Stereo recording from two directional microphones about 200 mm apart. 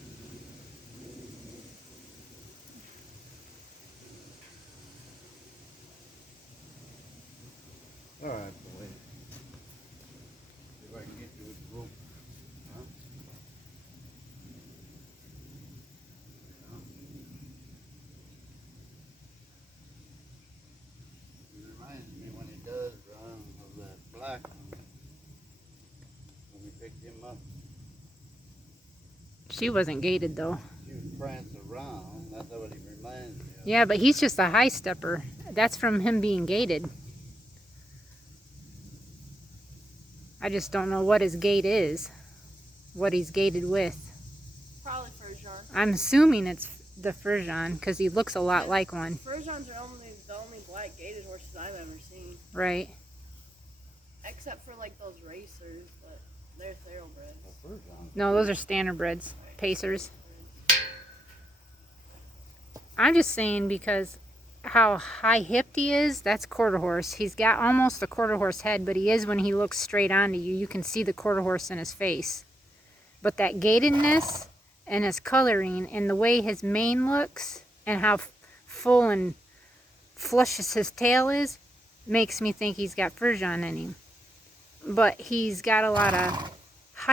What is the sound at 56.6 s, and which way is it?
Speech, 35° right (ahead or behind).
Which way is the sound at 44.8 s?
35° right (ahead or behind).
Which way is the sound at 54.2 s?
40° right (ahead or behind).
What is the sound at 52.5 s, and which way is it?
Speech, 5° left (ahead or behind).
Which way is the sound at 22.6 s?
15° right (ahead or behind).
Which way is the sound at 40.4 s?
Centre (ahead or behind).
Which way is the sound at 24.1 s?
10° right (ahead or behind).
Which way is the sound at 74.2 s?
15° right (ahead or behind).